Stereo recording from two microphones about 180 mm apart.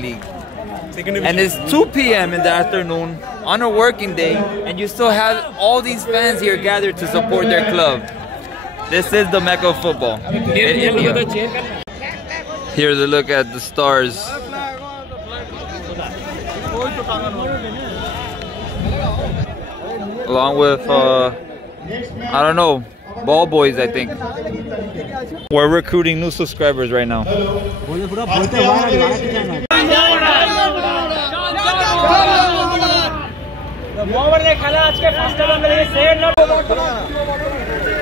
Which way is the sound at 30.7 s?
20° right (ahead or behind).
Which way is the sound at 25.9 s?
35° right (ahead or behind).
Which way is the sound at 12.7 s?
5° right (ahead or behind).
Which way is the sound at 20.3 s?
Centre (ahead or behind).